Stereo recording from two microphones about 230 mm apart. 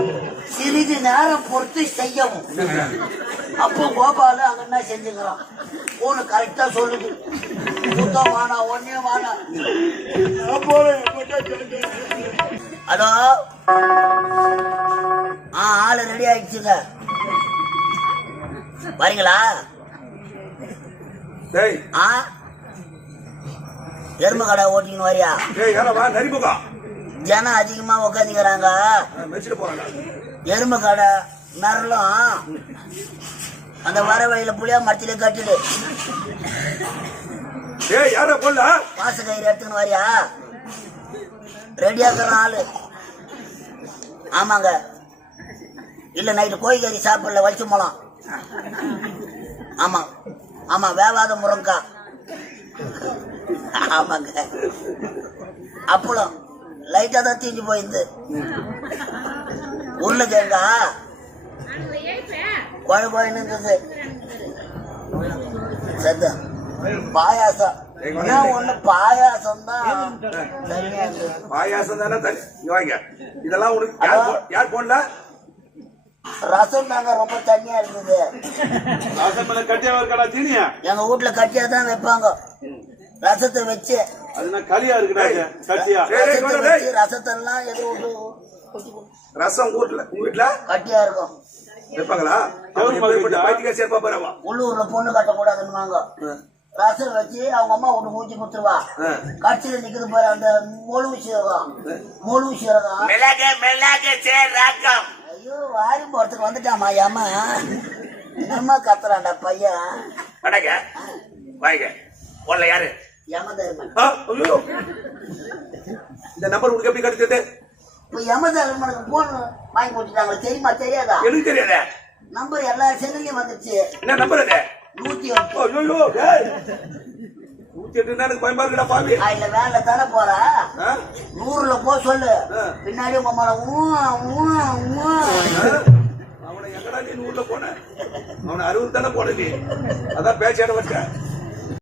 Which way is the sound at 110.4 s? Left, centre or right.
Centre.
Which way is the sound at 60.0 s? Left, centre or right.
Centre.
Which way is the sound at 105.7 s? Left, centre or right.
Centre.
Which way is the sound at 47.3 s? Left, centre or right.
Centre.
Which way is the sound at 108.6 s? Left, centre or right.
Centre.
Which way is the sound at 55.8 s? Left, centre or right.
Centre.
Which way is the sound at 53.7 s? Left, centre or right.
Centre.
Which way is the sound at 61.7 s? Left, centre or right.
Right.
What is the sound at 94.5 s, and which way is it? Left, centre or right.
Speech, centre.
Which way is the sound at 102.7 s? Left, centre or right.
Centre.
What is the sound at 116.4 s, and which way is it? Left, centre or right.
A man's voice, centre.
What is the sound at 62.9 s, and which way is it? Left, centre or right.
A man's voice, centre.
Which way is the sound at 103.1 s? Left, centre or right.
Centre.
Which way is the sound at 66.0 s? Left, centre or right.
Centre.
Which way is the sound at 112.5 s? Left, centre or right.
Centre.